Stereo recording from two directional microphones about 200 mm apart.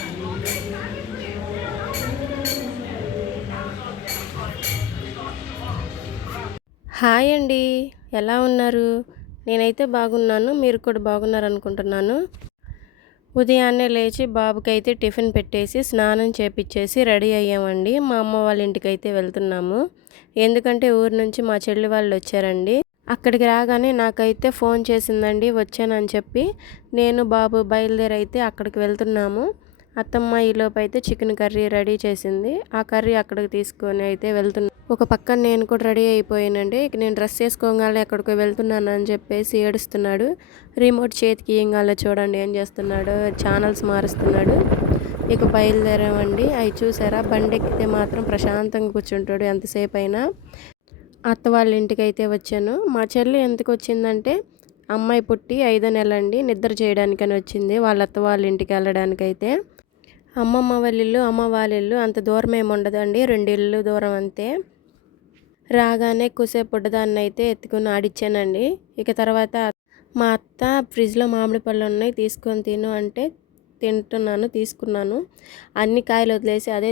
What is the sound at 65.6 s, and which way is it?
A woman's voice, 45° left (ahead or behind).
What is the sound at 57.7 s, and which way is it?
A woman's voice, 45° left (ahead or behind).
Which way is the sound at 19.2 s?
40° left (ahead or behind).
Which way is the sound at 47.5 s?
40° left (ahead or behind).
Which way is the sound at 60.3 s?
30° left (ahead or behind).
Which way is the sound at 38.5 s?
45° left (ahead or behind).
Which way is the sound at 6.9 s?
45° left (ahead or behind).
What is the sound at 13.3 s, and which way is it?
Speech, 40° left (ahead or behind).